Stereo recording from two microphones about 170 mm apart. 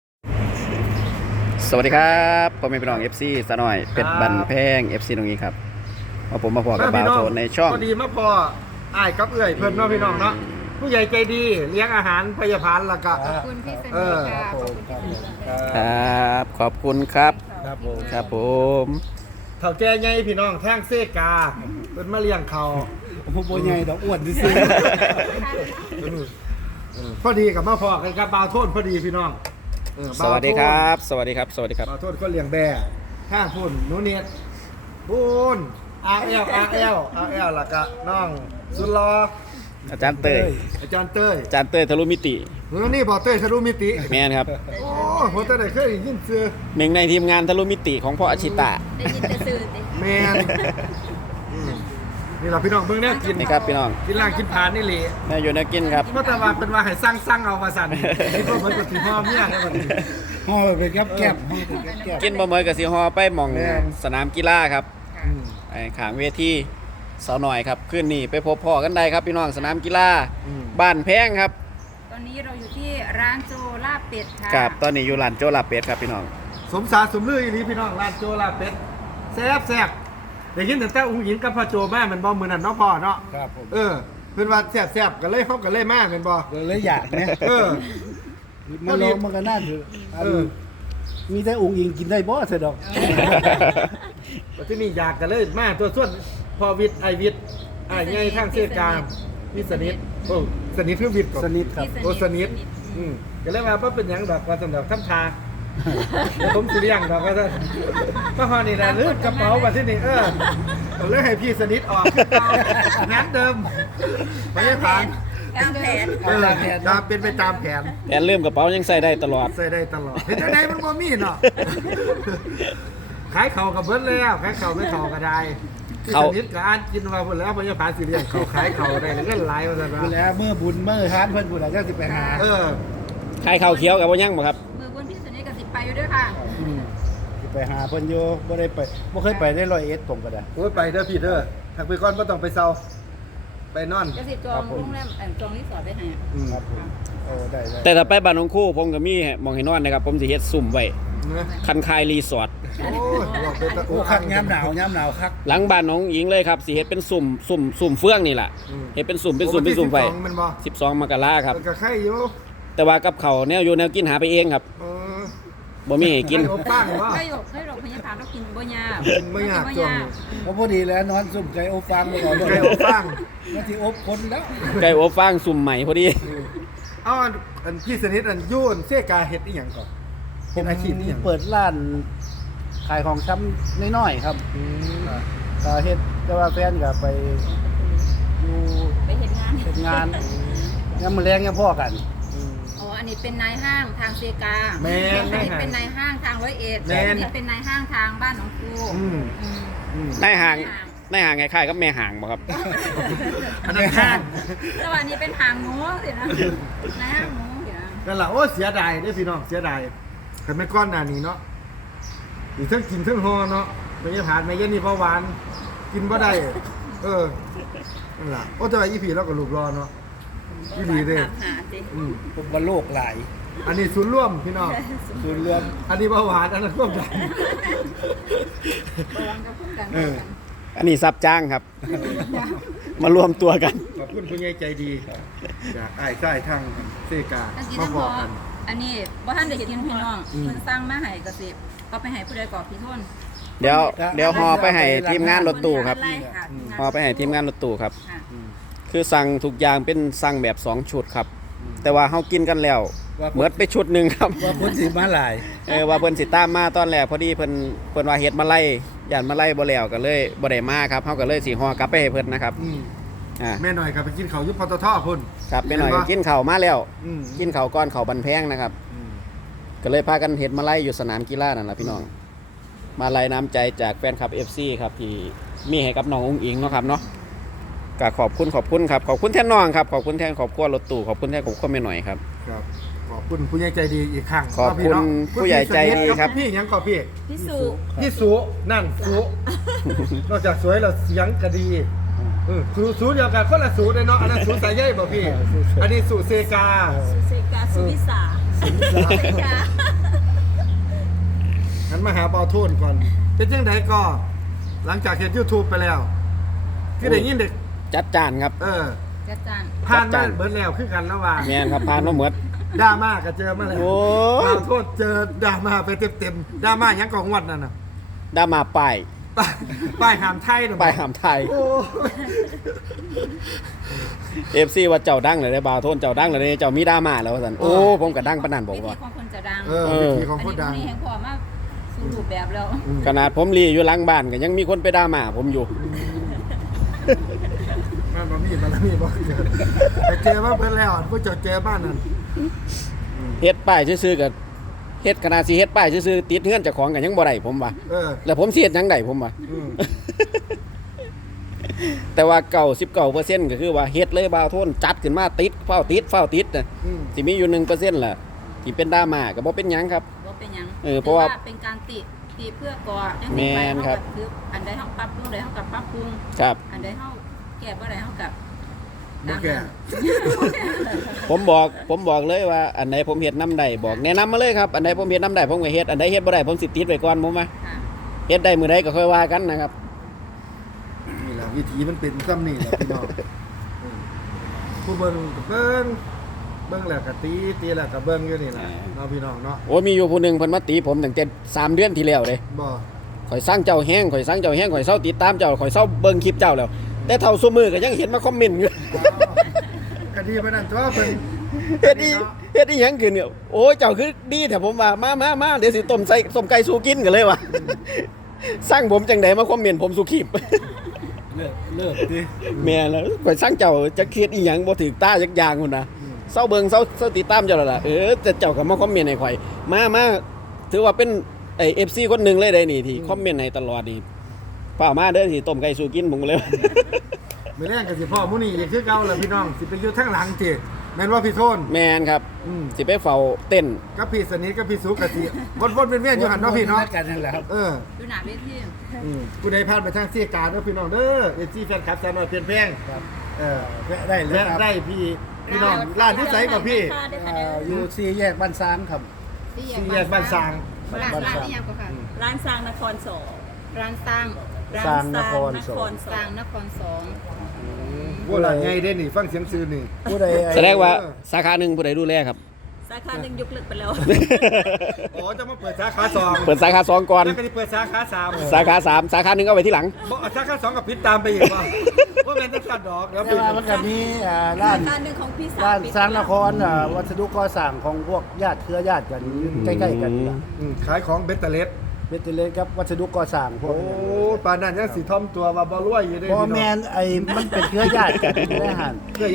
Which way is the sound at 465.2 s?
75° right (ahead or behind).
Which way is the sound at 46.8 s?
30° left (ahead or behind).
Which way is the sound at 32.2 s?
25° right (ahead or behind).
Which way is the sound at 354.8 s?
25° left (ahead or behind).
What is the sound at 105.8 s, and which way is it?
Speech, 5° left (ahead or behind).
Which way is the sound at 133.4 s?
40° left (ahead or behind).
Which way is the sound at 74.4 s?
10° left (ahead or behind).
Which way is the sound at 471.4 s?
40° left (ahead or behind).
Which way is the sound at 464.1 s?
55° left (ahead or behind).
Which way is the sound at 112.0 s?
35° left (ahead or behind).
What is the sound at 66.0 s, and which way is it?
Speech, centre (ahead or behind).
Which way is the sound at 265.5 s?
20° left (ahead or behind).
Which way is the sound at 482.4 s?
25° left (ahead or behind).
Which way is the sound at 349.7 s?
30° left (ahead or behind).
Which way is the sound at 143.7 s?
80° right.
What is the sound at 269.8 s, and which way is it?
Speech, 25° left (ahead or behind).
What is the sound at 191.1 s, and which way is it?
Speech, 20° left (ahead or behind).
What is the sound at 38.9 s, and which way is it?
Speech, 65° right (ahead or behind).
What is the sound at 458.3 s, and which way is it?
Speech, 80° right.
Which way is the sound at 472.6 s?
90° right.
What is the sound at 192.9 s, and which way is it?
A woman's voice, 80° right.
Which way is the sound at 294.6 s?
75° right (ahead or behind).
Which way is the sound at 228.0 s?
30° right (ahead or behind).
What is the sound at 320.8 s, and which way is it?
Speech, 25° left (ahead or behind).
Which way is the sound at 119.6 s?
15° right (ahead or behind).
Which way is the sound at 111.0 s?
65° right (ahead or behind).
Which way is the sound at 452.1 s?
15° right (ahead or behind).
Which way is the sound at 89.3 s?
40° left (ahead or behind).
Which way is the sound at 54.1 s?
10° right (ahead or behind).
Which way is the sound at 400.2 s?
15° right (ahead or behind).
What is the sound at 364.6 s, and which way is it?
Speech, 5° left (ahead or behind).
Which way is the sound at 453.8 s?
65° right (ahead or behind).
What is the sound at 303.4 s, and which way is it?
A woman's voice, 20° right (ahead or behind).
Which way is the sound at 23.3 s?
90° left.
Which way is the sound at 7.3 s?
10° left (ahead or behind).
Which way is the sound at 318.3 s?
25° left (ahead or behind).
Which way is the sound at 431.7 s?
30° left (ahead or behind).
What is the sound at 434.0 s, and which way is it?
Speech, 15° right (ahead or behind).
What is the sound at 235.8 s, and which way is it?
Speech, 50° right (ahead or behind).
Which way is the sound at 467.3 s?
75° right (ahead or behind).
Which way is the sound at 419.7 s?
40° left (ahead or behind).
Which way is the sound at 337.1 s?
30° left (ahead or behind).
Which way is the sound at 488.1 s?
60° left (ahead or behind).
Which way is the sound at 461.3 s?
50° left (ahead or behind).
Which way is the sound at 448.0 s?
75° left (ahead or behind).